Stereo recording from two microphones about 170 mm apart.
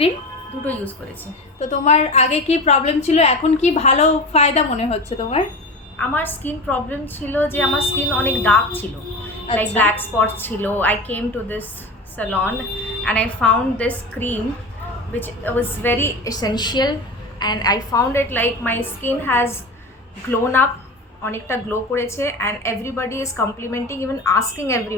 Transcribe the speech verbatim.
Cream দুটো use করেছি। তো তোমার আগে কি প্রবলেম ছিল, এখন কি ভালো ফায়দা মনে হচ্ছে তোমার? আমার স্কিন প্রবলেম ছিল যে আমার স্কিন অনেক ডার্ক ছিল, লাইক ব্ল্যাক স্পট ছিল। I came to this salon and I found this cream which was very essential and I found it like my skin has grown up, অনেকটা glow করেছে and everybody is complimenting, even asking everyone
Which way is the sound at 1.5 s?
40° left (ahead or behind).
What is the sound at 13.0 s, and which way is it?
A woman's voice, 5° left (ahead or behind).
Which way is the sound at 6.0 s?
10° left (ahead or behind).